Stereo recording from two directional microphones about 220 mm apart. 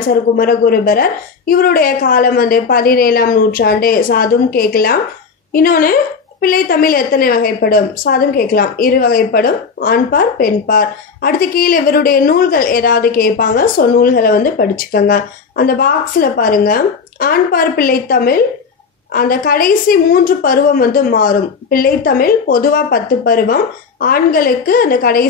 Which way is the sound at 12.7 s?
40° left (ahead or behind).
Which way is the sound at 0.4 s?
40° left (ahead or behind).